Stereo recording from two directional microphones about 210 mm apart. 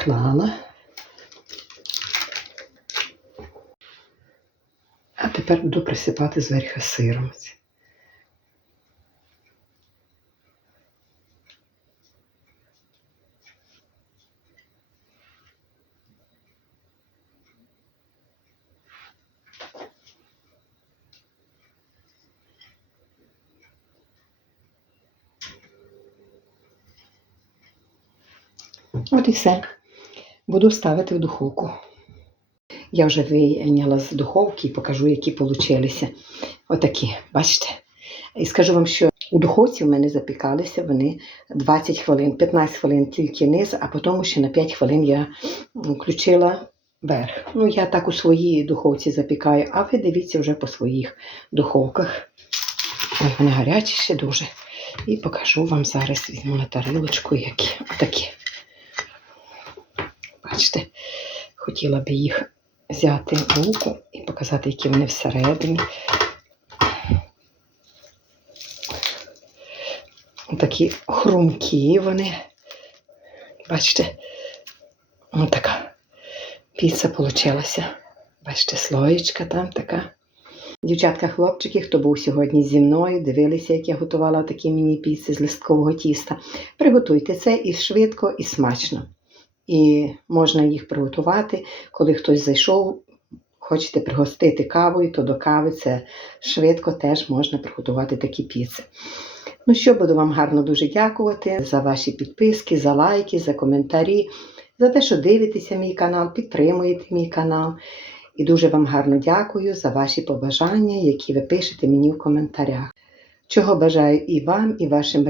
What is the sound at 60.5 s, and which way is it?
Speech, 25° right (ahead or behind).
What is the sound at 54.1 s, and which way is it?
Speech, 25° right (ahead or behind).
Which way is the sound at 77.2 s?
Centre (ahead or behind).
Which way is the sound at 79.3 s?
25° right (ahead or behind).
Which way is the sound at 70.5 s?
25° right (ahead or behind).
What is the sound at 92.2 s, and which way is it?
Speech, 25° right (ahead or behind).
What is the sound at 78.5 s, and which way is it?
Speech, centre (ahead or behind).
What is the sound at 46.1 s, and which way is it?
Speech, 25° right (ahead or behind).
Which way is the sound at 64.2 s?
30° right (ahead or behind).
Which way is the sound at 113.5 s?
25° right (ahead or behind).